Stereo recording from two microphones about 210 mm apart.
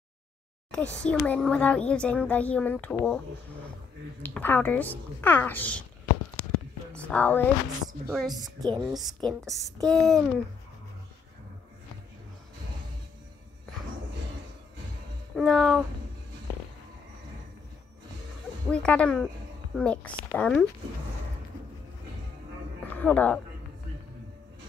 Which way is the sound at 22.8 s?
5° left (ahead or behind).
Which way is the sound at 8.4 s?
20° right (ahead or behind).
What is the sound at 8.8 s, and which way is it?
A woman's voice, centre (ahead or behind).